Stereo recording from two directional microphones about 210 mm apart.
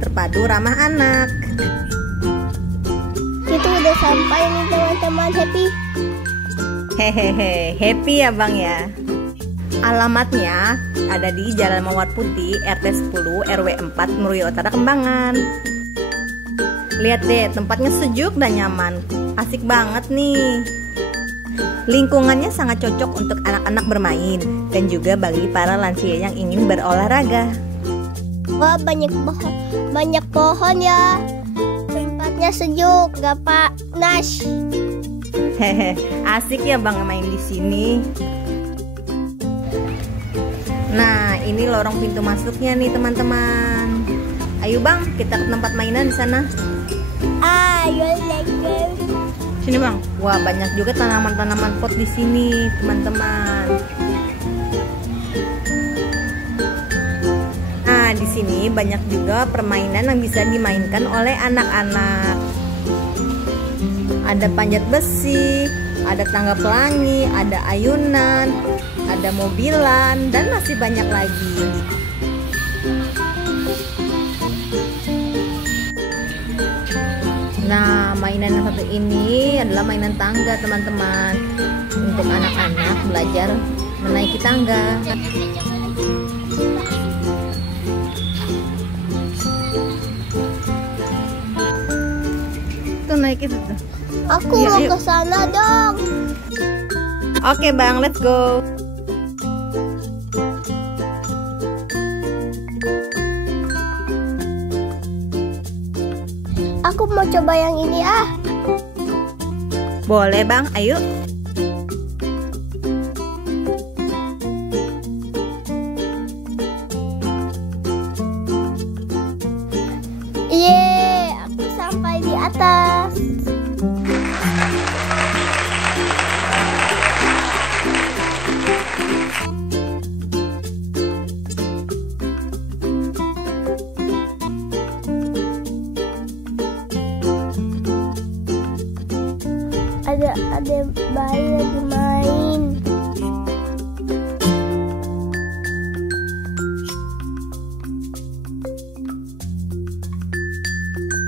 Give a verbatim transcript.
terpadu ramah anak. Itu udah sampai nih teman-teman. Happy. Hehehe, happy ya Bang ya. Alamatnya ada di Jalan Mawar Putih, R T sepuluh, R W empat, Meruya Utara, Kembangan. Lihat deh, tempatnya sejuk dan nyaman. Asik banget nih. Lingkungannya sangat cocok untuk anak-anak bermain dan juga bagi para lansia yang ingin berolahraga. Wah, banyak pohon, banyak pohon ya. Tempatnya sejuk, gak panas. Hehe, asik ya Bang main di sini. Nah, ini lorong pintu masuknya nih teman-teman. Ayo Bang, kita ke tempat mainan di sana. Ayo, let's sini Bang. Wah, banyak juga tanaman-tanaman pot di sini, teman-teman. Nah, di sini banyak juga permainan yang bisa dimainkan oleh anak-anak. Ada panjat besi, ada tangga pelangi, ada ayunan, ada mobilan, dan masih banyak lagi. Nah, mainan yang satu ini adalah mainan tangga teman-teman. Untuk anak-anak belajar menaiki tangga. Tuh naik itu tuh. Aku ya, mau ke sana dong. Oke Bang, let's go. Aku mau coba yang ini ah. Boleh Bang, ayo. Yeay, aku sampai di atas. Ada ada bayi lagi main.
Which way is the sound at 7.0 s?
15° right (ahead or behind).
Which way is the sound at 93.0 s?
10° right (ahead or behind).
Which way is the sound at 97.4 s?
5° right (ahead or behind).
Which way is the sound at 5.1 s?
30° right (ahead or behind).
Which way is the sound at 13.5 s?
10° right (ahead or behind).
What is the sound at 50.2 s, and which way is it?
Speech, 10° right (ahead or behind).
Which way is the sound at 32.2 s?
35° right (ahead or behind).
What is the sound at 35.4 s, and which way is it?
Speech, 15° right (ahead or behind).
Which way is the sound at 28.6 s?
30° right (ahead or behind).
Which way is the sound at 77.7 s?
20° right (ahead or behind).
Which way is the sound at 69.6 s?
15° right (ahead or behind).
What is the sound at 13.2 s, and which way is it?
Speech, 20° right (ahead or behind).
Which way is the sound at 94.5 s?
5° right (ahead or behind).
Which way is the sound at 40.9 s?
15° right (ahead or behind).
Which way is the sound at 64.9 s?
15° right (ahead or behind).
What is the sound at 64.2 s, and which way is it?
Speech, 15° right (ahead or behind).